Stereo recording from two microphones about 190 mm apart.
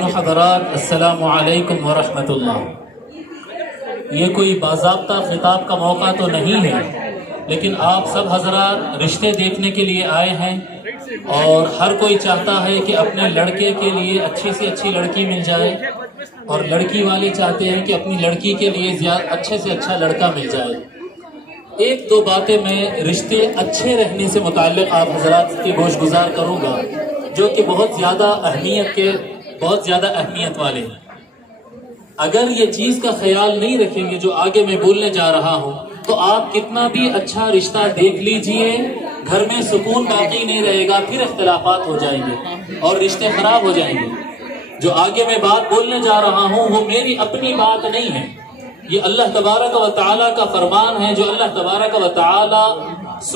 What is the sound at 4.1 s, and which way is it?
A man's voice, 15° right (ahead or behind).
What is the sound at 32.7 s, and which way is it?
Speech, 40° right (ahead or behind).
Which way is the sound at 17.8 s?
20° right (ahead or behind).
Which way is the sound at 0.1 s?
15° right (ahead or behind).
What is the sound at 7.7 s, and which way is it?
A man's voice, 15° right (ahead or behind).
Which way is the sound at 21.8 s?
55° right (ahead or behind).